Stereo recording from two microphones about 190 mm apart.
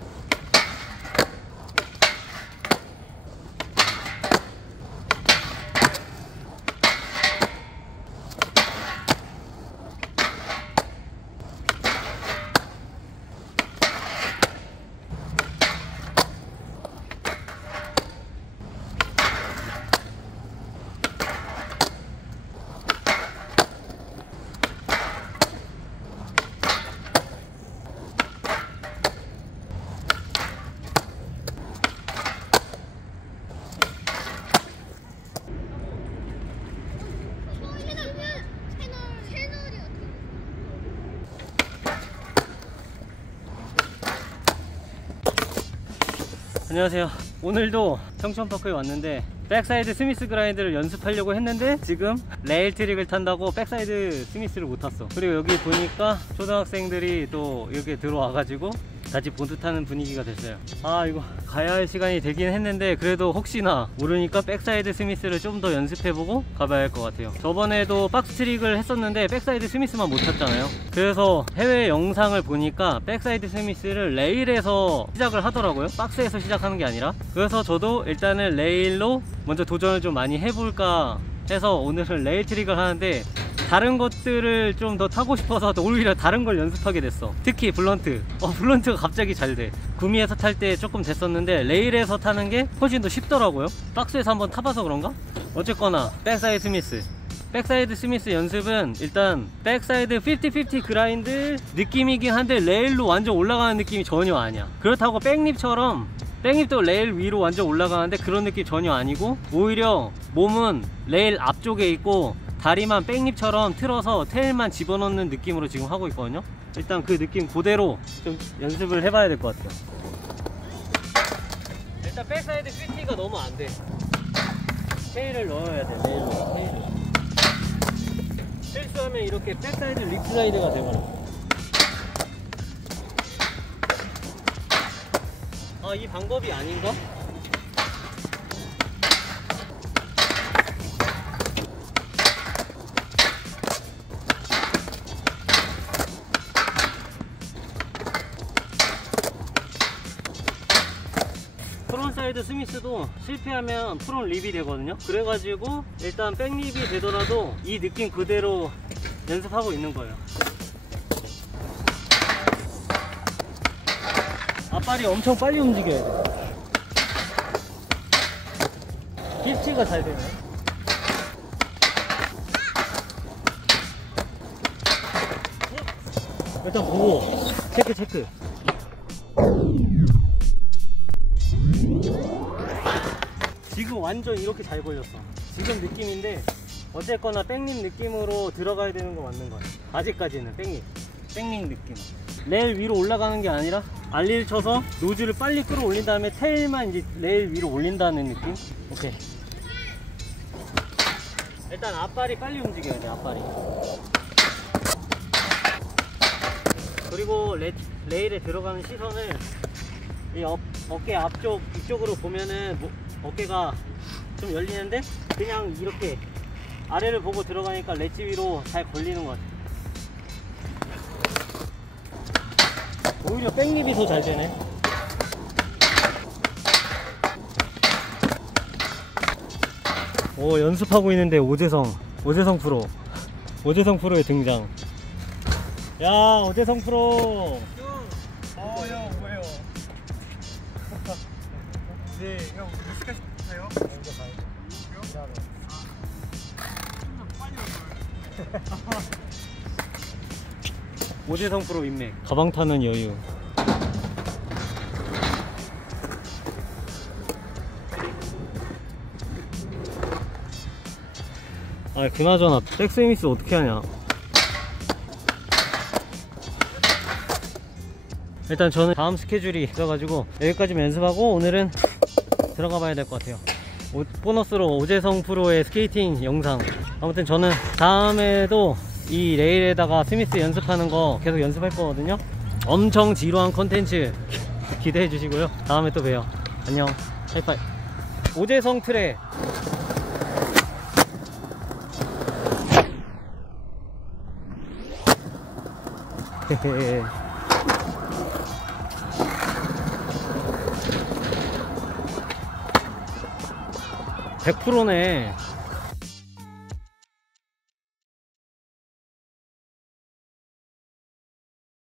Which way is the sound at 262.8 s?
10° left (ahead or behind).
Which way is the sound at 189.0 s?
Centre (ahead or behind).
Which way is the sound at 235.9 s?
35° left (ahead or behind).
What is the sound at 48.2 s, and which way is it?
Speech, centre (ahead or behind).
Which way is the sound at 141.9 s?
Centre (ahead or behind).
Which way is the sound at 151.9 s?
10° left (ahead or behind).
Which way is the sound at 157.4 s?
5° left (ahead or behind).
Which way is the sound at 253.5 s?
Centre (ahead or behind).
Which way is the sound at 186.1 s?
15° left (ahead or behind).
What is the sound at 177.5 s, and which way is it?
Speech, 15° left (ahead or behind).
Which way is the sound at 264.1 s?
Centre (ahead or behind).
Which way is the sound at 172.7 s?
Centre (ahead or behind).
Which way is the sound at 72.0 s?
Centre (ahead or behind).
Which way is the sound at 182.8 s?
Centre (ahead or behind).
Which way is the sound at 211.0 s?
5° right (ahead or behind).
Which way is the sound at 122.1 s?
Centre (ahead or behind).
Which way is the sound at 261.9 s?
45° left (ahead or behind).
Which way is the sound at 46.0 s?
Centre (ahead or behind).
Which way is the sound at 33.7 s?
Centre (ahead or behind).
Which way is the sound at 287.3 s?
20° left (ahead or behind).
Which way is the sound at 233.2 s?
30° left (ahead or behind).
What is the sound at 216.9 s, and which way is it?
Speech, 15° right (ahead or behind).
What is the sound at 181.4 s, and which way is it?
Music, centre (ahead or behind).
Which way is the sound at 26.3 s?
5° left (ahead or behind).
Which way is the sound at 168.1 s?
Centre (ahead or behind).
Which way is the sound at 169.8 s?
Centre (ahead or behind).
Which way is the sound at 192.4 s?
20° left (ahead or behind).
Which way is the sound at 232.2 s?
15° left (ahead or behind).